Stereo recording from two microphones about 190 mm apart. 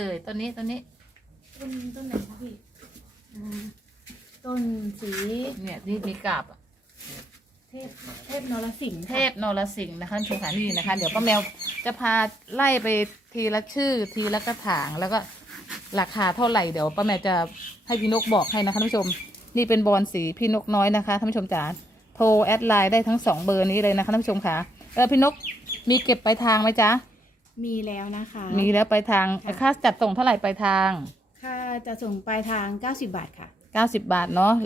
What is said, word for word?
เออต้นนี้ต้นนี้ต้นต้นไหนคะพี่ต้นสีเนี่ยที่มีกาบเทพเทพนรสิงห์เทพนรสิงห์นะคะชมค่ะนี่นะคะเดี๋ยวป้าแมวจะพาไล่ไปทีละชื่อทีละกระถางแล้วก็ราคาเท่าไหร่เดี๋ยวป้าแมวจะให้พี่นกบอกให้นะคะท่านผู้ชมนี่เป็นบอลสีพี่นกน้อยนะคะท่านผู้ชมจ๋าโทรแอดไลน์ได้ทั้งสองเบอร์นี้เลยนะคะท่านผู้ชมค่ะเออพี่นกมีเก็บปลายทางไหมจ๊ะมีแล้วนะคะมีแล้วปลายทางค่าจัดส่งเท่าไหร่ปลายทางค่าจะส่งปลายทางเก้าสิบบาทค่ะเก้าสิบบาทเนาะ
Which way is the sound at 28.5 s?
10° left (ahead or behind).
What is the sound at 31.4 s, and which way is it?
A woman's voice, 45° left (ahead or behind).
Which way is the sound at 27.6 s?
45° left (ahead or behind).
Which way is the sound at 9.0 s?
5° left (ahead or behind).